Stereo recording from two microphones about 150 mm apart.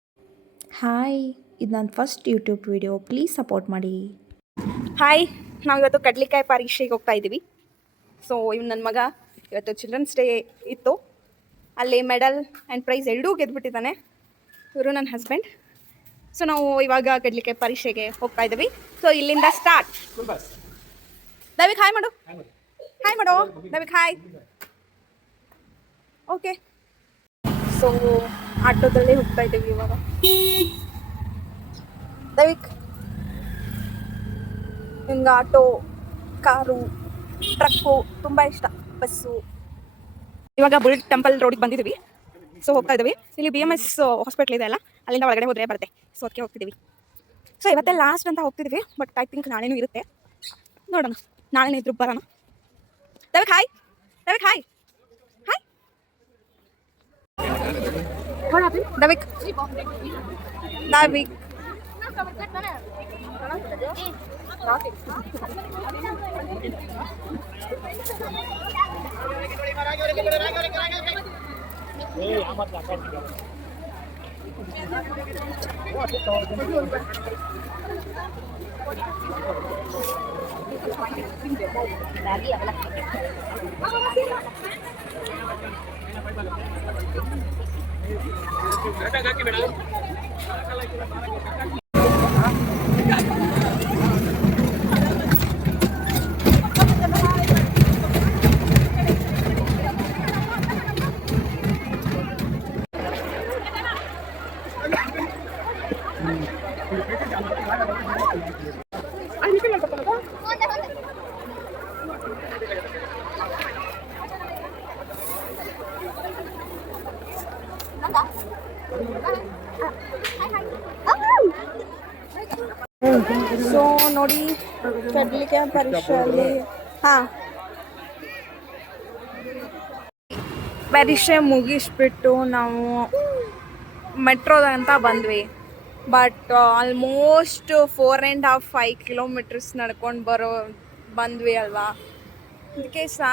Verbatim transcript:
Hi, ಇದು ನನ್ನ first YouTube video, please support ಮಾಡಿ. ಹಾಯ್, ನಾವು ಇವತ್ತು ಕಡ್ಲಿಕಾಯಿ ಪರೀಕ್ಷೆಗೆ ಹೋಗ್ತಾ ಇದ್ದೀವಿ. ಸೊ ಇವ್ ನನ್ನ ಮಗ ಇವತ್ತು ಚಿಲ್ಡ್ರನ್ಸ್ ಡೇ ಇತ್ತು, ಅಲ್ಲಿ ಮೆಡಲ್ ಆ್ಯಂಡ್ ಪ್ರೈಸ್ ಎರಡೂ ಗೆದ್ದುಬಿಟ್ಟಿದ್ದಾನೆ. ಇವರು ನನ್ನ ಹಸ್ಬೆಂಡ್. ಸೊ ನಾವು ಇವಾಗ ಕಡ್ಲಿಕಾಯಿ ಪರೀಕ್ಷೆಗೆ ಹೋಗ್ತಾ ಇದ್ದೀವಿ. ಸೊ ಇಲ್ಲಿಂದ ಸ್ಟಾರ್ಟ್. ದವಿಕ್ ಹಾಯ್ ಮಾಡು, ಹಾಯ್ ಮಾಡು ದವಿಕ್, ಹಾಯ್. ಓಕೆ, ಸೊ ಆಟೋದಲ್ಲೇ ಹೋಗ್ತಾ ಇದ್ದೀವಿ ಇವಾಗ. ದವಿಕ್, ನಿಮ್ಗೆ ಆಟೋ, ಕಾರು, ಟ್ರಕ್ಕು ತುಂಬ ಇಷ್ಟ, ಬಸ್ಸು. ಇವಾಗ ಬುಲ್ ಟೆಂಪಲ್ ರೋಡಿಗೆ ಬಂದಿದ್ದೀವಿ. ಸೊ ಹೋಗ್ತಾ ಇದ್ದೀವಿ. ಇಲ್ಲಿ ಬಿ ಎಮ್ ಎಸ್ ಹಾಸ್ಪಿಟ್ಲ್ ಇದೆ ಅಲ್ಲ, ಅಲ್ಲಿಂದ ಒಳಗಡೆ ಹೋದರೆ ಬರುತ್ತೆ. ಸೊ ಅದಕ್ಕೆ ಹೋಗ್ತಿದ್ದೀವಿ. ಸೊ ಇವತ್ತೇ ಲಾಸ್ಟ್ ಅಂತ ಹೋಗ್ತಿದ್ದೀವಿ, ಬಟ್ ಐ ಥಿಂಕ್ ನಾಳೆನೂ ಇರುತ್ತೆ. ನೋಡೋಣ, ನಾಳೆನೇ ಇದ್ರು ಬರೋಣ. ದವಿಕ್ ಹಾಯ್, ದವಿಕ್ ಹಾಯ್, ಹಾಯ್. ದವಿಕ್, ದವಿಕ್ ಸೊ ನೋಡಿ, ಕಡ್ಲಿಕಾಯಿ ಪರೀಕ್ಷೆಯಲ್ಲಿ ಹಾಂ ಪರೀಕ್ಷೆ ಮುಗಿಸ್ಬಿಟ್ಟು ನಾವು ಮೆಟ್ರೋದ ಅಂತ ಬಂದ್ವಿ. But almost four and half five kilometres ನಡ್ಕೊಂಡು ಬರೋ ಬಂದ್ವಿ ಅಲ್ವಾ. ಅದಕ್ಕೆ ಸಾ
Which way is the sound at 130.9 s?
5° left (ahead or behind).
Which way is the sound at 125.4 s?
30° left (ahead or behind).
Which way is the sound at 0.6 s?
30° right (ahead or behind).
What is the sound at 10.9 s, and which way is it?
A woman's voice, 15° left (ahead or behind).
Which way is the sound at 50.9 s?
30° left (ahead or behind).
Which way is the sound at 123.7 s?
10° left (ahead or behind).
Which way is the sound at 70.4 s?
Centre (ahead or behind).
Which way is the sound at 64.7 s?
20° left (ahead or behind).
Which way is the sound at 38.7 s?
35° right (ahead or behind).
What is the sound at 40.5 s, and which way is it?
Speech, 5° left (ahead or behind).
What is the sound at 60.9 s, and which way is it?
Speech, centre (ahead or behind).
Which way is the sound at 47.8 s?
25° left (ahead or behind).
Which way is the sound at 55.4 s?
20° left (ahead or behind).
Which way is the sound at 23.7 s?
5° left (ahead or behind).